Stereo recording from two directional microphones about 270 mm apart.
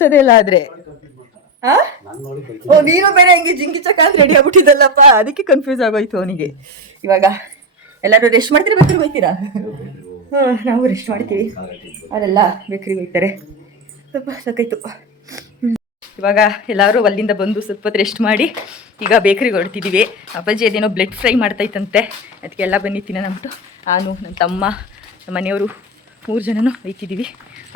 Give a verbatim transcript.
ಅದೆಲ್ಲ ಆದ್ರೆ ಓ ನೀನು ಬೇರೆ ಹಂಗೆ ಜಿಂಗಿ ಚಕ ಅಂತ ರೆಡಿ ಆಗ್ಬಿಟ್ಟಿದ್ದಲ್ಲಪ್ಪ, ಅದಕ್ಕೆ ಕನ್ಫ್ಯೂಸ್ ಆಗೋಯ್ತು ಅವನಿಗೆ. ಇವಾಗ ಎಲ್ಲರೂ ರೆಸ್ಟ್ ಮಾಡ್ತೀರಾ ಬೇಕ್ರಿಗೆ ಹೋಗ್ತೀರಾ? ಹಾಂ ನಾವು ರೆಸ್ಟ್ ಮಾಡ್ತೀವಿ, ಅವರೆಲ್ಲ ಬೇಕ್ರಿಗೆ ಹೋಗ್ತಾರೆ. ಸ್ವಲ್ಪ ಸಾಕಾಯ್ತು. ಇವಾಗ ಎಲ್ಲರೂ ಅಲ್ಲಿಂದ ಬಂದು ಸ್ವಲ್ಪ ಹೊತ್ತು ರೆಸ್ಟ್ ಮಾಡಿ ಈಗ ಬೇಕ್ರಿಗೆ ಹೊರಡ್ತಿದ್ದೀವಿ. ಅಪ್ಪಾಜಿ ಅದೇನೋ ಬ್ಲೆಡ್ ಫ್ರೈ ಮಾಡ್ತಾಯಿತ್ತಂತೆ, ಅದಕ್ಕೆ ಎಲ್ಲ ಬನ್ನಿ ತಿನ್ನೋಣ ಅಂದ್ಬಿಟ್ಟು ನಾನು ನನ್ನ ತಮ್ಮ ನಮ್ಮ ಮನೆಯವರು ಮೂರು ಜನನೂ ಒಯ್ತಿದ್ದೀವಿ.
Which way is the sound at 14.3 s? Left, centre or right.
Centre.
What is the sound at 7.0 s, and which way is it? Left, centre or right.
Speech, centre.